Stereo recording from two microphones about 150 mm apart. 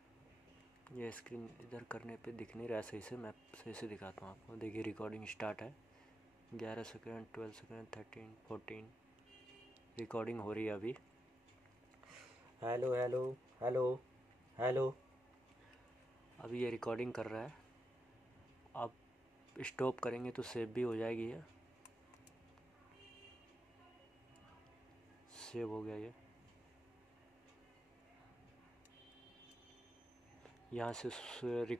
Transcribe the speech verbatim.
ये स्क्रीन इधर करने पे दिख नहीं रहा है सही से, मैं सही से दिखाता हूँ आपको। देखिए रिकॉर्डिंग स्टार्ट है, ग्यारह second, twelve second, thirteen, fourteen, recording हो रही है अभी। हेलो हेलो हेलो हेलो, अभी ये रिकॉर्डिंग कर रहा है। आप स्टॉप करेंगे तो सेव भी हो जाएगी, ये सेव हो गया। ये यहाँ से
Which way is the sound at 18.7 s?
10° left (ahead or behind).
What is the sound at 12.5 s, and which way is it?
Speech, 15° right (ahead or behind).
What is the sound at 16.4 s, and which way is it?
Speech, 5° left (ahead or behind).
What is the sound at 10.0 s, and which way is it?
Speech, 10° left (ahead or behind).